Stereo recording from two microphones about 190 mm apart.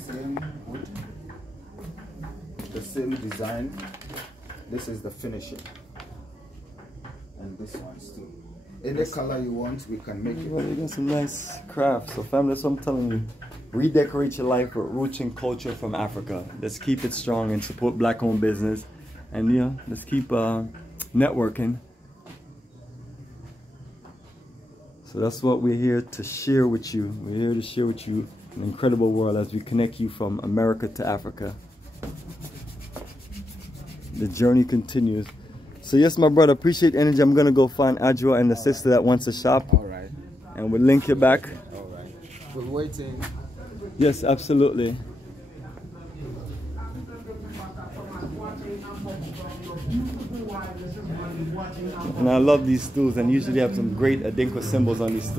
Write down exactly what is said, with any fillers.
Same wood, the same design. This is the finishing, and this one's too. Any color you want, we can make it. Well, you got some nice crafts. So family, that's what I'm telling you. Redecorate your life with roots and culture from Africa. Let's keep it strong and support black-owned business. And yeah, let's keep uh, networking. So that's what we're here to share with you. We're here to share with you an incredible world as we connect you from America to Africa. The journey continues. So yes, my brother, appreciate energy. I'm gonna go find Adjoa and the sister that wants to shop. All right. And we'll link you back. All right. We're waiting. Yes, absolutely. And I love these stools, and usually have some great Adinkra symbols on these stools.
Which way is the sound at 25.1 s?
20° left (ahead or behind).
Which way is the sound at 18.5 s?
5° left (ahead or behind).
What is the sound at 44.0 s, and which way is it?
A man's voice, 35° left (ahead or behind).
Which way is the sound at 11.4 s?
10° left (ahead or behind).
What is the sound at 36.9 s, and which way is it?
A man's voice, 20° left (ahead or behind).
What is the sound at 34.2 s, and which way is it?
Speech, 15° left (ahead or behind).